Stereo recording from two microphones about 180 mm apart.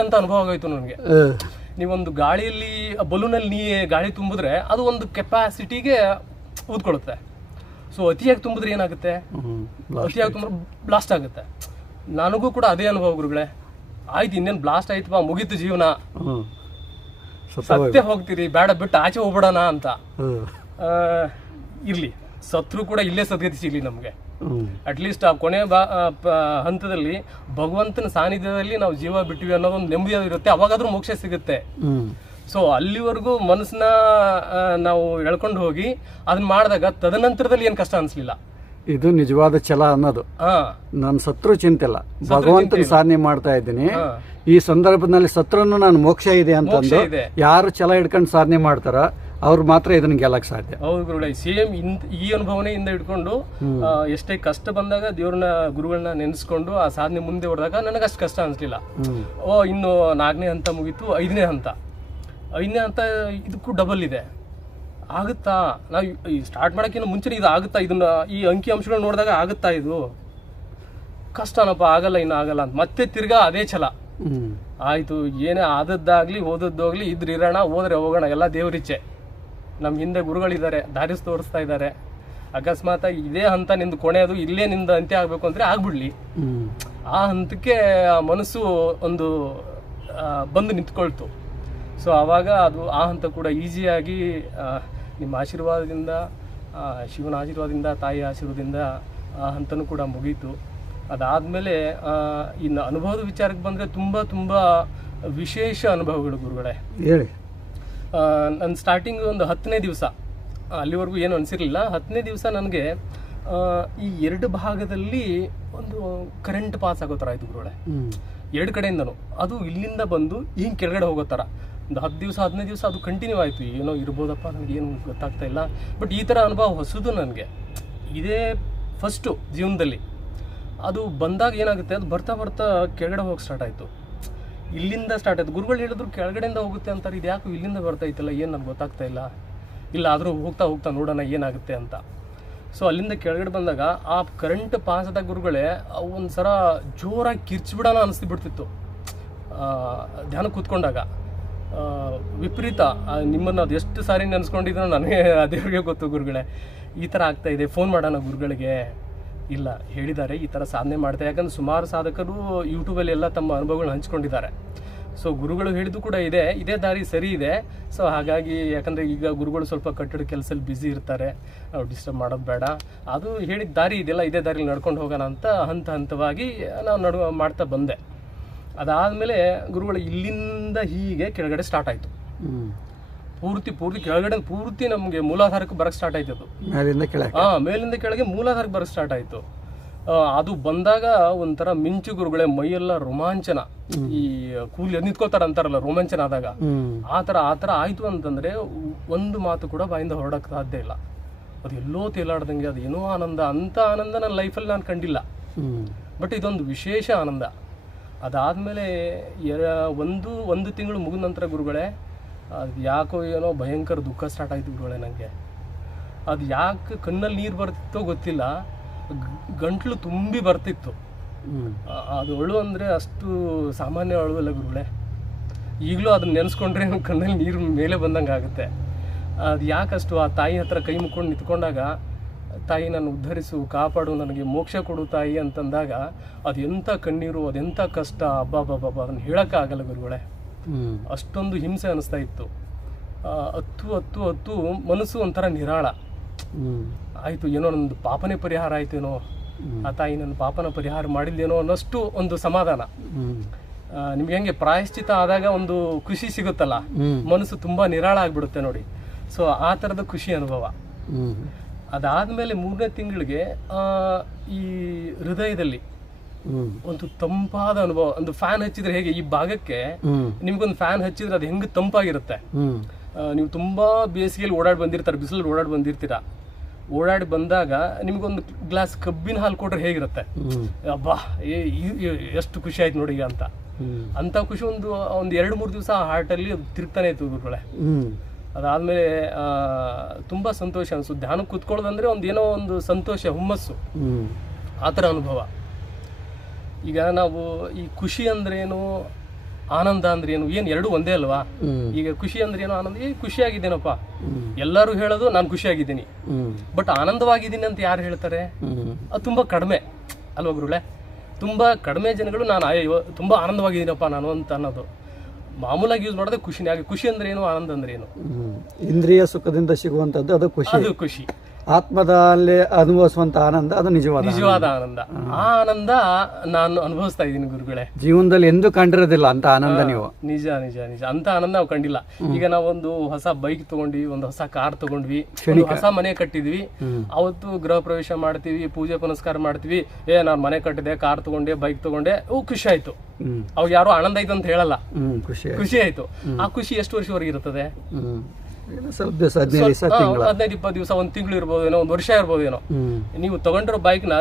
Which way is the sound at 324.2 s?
Centre (ahead or behind).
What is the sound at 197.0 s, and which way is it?
Speech, centre (ahead or behind).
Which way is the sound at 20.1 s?
15° right (ahead or behind).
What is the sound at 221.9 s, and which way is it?
Speech, centre (ahead or behind).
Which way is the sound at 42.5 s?
10° right (ahead or behind).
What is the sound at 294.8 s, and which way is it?
Speech, centre (ahead or behind).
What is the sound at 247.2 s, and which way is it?
Speech, centre (ahead or behind).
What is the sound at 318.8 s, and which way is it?
A man's voice, 20° right (ahead or behind).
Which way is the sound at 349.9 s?
Centre (ahead or behind).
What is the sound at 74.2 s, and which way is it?
Speech, 10° right (ahead or behind).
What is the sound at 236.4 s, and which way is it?
Speech, centre (ahead or behind).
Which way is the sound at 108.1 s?
Centre (ahead or behind).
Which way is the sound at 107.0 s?
15° right (ahead or behind).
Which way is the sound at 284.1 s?
Centre (ahead or behind).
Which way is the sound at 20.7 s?
Centre (ahead or behind).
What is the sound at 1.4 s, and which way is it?
Speech, centre (ahead or behind).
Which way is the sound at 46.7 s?
Centre (ahead or behind).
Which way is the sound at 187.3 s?
Centre (ahead or behind).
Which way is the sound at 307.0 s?
Centre (ahead or behind).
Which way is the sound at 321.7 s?
20° right (ahead or behind).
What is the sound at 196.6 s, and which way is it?
Speech, 15° right (ahead or behind).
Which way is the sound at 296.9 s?
Centre (ahead or behind).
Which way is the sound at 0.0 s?
Centre (ahead or behind).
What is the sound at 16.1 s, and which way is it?
Speech, 10° right (ahead or behind).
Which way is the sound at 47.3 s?
10° right (ahead or behind).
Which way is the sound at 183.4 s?
Centre (ahead or behind).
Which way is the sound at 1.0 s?
25° right (ahead or behind).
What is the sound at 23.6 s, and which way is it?
A man's voice, centre (ahead or behind).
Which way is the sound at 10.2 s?
Centre (ahead or behind).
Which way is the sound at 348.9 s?
10° right (ahead or behind).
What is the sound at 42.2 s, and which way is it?
A man's voice, centre (ahead or behind).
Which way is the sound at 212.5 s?
Centre (ahead or behind).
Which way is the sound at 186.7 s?
15° right (ahead or behind).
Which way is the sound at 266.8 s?
Centre (ahead or behind).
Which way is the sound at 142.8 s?
Centre (ahead or behind).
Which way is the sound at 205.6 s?
10° right (ahead or behind).